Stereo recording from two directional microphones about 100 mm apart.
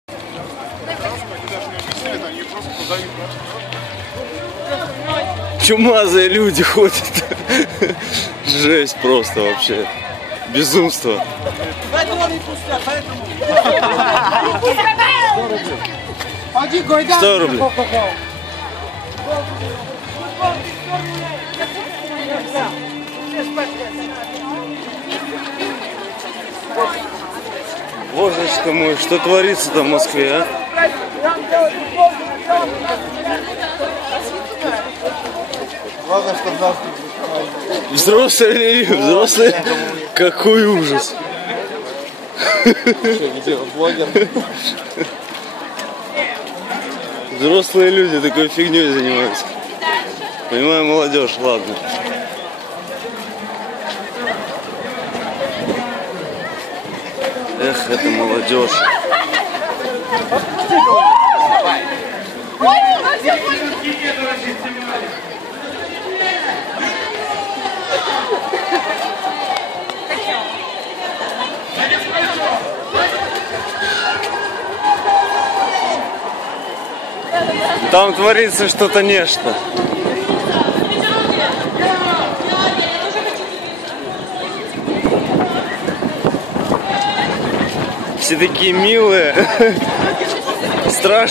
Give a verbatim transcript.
Чумазые люди ходят. Жесть просто вообще. Безумство. сто рублей. Божечка мой, что творится-то в Москве, а? Главное, что нас взрослые, взрослые. Какой ужас. Взрослые люди такой фигней занимаются. Понимаю, молодежь, ладно. Эх, это молодежь. Там творится что-то нечто. Все такие милые. Страшно.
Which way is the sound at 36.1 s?
45° right (ahead or behind).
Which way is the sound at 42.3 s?
45° right (ahead or behind).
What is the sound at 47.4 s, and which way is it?
Speech, 45° right (ahead or behind).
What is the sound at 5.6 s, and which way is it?
Speech, 30° right (ahead or behind).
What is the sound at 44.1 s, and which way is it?
A man's voice, 40° right (ahead or behind).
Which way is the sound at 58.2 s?
25° right (ahead or behind).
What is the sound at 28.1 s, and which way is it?
Speech, 25° right (ahead or behind).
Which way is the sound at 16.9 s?
45° right (ahead or behind).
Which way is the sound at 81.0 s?
25° right (ahead or behind).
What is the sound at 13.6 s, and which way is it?
Speech, 40° right (ahead or behind).